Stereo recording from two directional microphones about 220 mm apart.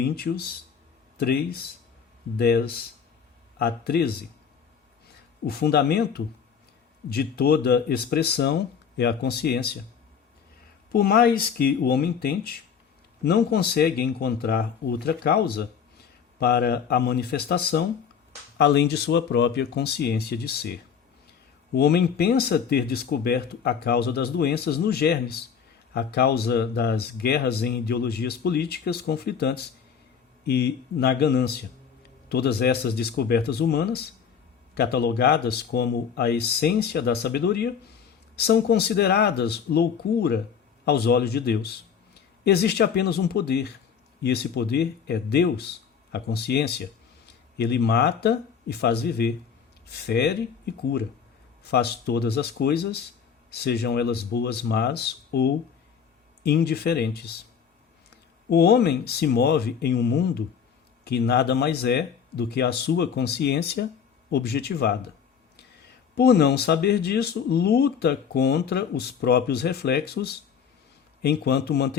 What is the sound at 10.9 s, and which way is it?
Speech, 45° left (ahead or behind).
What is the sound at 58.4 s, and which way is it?
Speech, 45° left (ahead or behind).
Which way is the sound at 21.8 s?
45° left (ahead or behind).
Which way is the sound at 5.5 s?
45° left (ahead or behind).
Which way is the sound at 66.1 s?
45° left (ahead or behind).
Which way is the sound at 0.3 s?
50° left (ahead or behind).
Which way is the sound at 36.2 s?
45° left (ahead or behind).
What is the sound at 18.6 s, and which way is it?
Speech, 50° left (ahead or behind).